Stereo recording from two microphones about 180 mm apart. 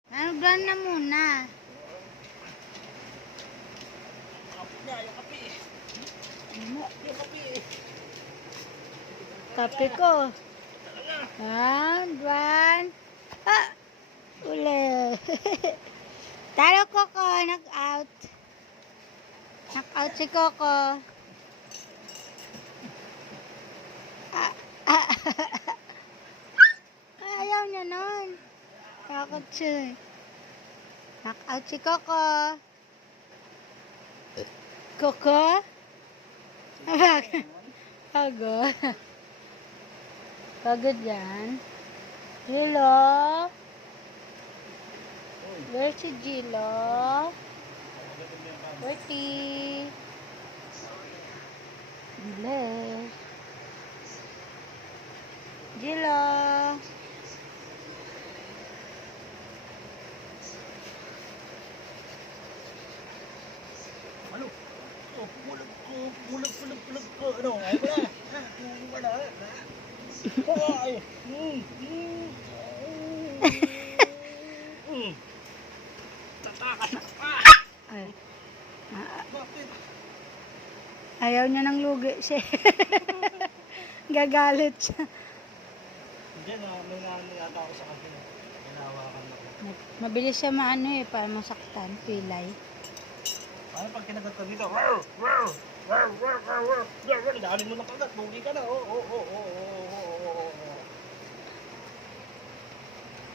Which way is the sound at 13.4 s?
55° left (ahead or behind).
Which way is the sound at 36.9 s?
40° left (ahead or behind).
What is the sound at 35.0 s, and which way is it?
Speech, 35° left (ahead or behind).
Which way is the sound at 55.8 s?
15° left (ahead or behind).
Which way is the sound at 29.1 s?
25° left (ahead or behind).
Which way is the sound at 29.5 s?
45° left (ahead or behind).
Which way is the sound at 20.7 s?
25° left (ahead or behind).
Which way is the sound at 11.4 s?
30° left (ahead or behind).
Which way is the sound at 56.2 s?
35° left (ahead or behind).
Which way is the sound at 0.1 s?
40° left (ahead or behind).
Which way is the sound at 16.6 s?
45° left (ahead or behind).